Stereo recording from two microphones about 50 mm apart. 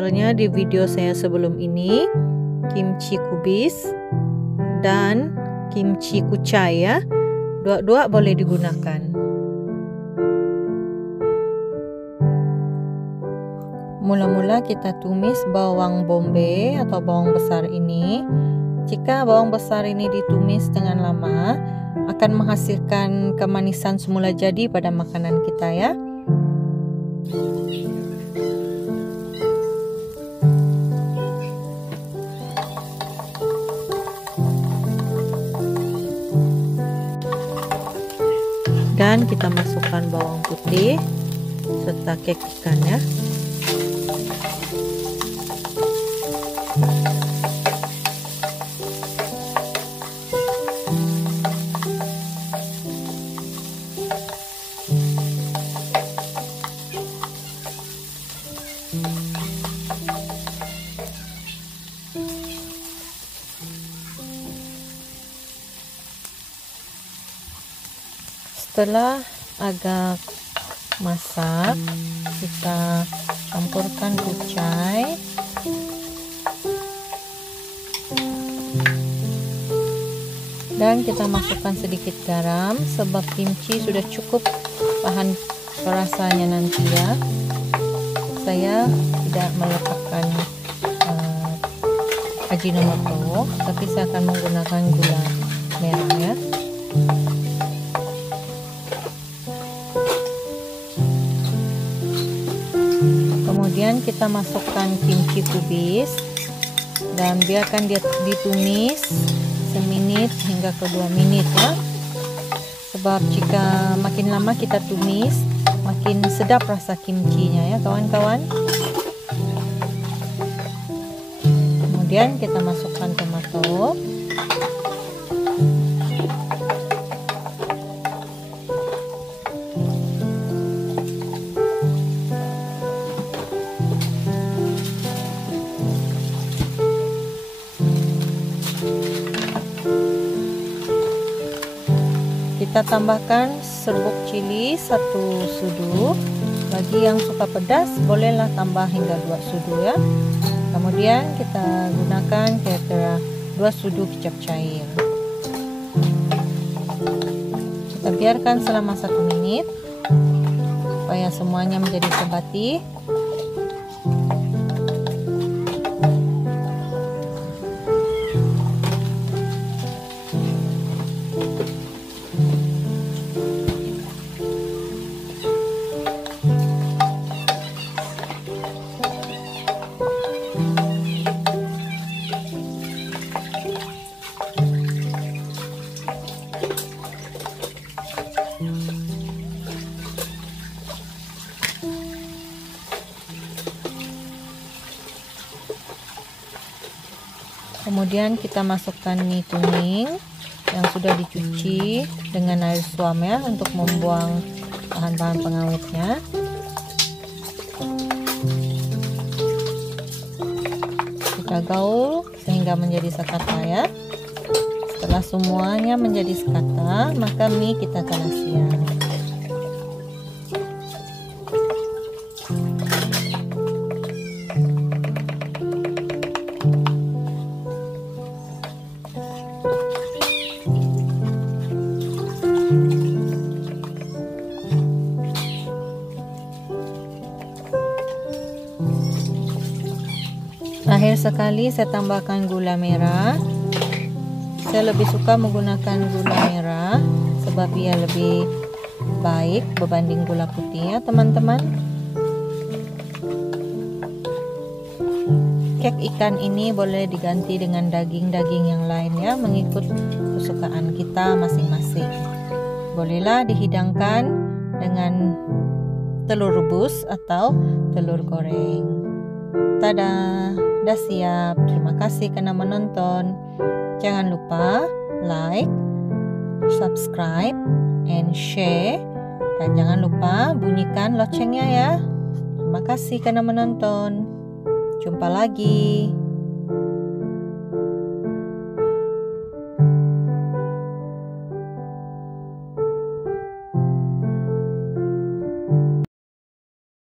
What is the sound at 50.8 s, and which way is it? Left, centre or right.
Music, centre.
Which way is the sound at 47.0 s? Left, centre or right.
Centre.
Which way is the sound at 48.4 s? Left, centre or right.
Centre.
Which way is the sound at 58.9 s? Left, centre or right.
Centre.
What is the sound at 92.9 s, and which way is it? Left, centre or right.
Speech, centre.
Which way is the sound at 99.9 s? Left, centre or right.
Centre.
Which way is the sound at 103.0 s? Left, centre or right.
Centre.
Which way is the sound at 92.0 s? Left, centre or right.
Centre.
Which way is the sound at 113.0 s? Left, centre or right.
Centre.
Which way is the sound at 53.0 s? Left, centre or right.
Centre.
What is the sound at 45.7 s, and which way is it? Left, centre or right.
Music, centre.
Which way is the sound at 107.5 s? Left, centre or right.
Centre.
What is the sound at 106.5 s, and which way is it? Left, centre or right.
Music, right.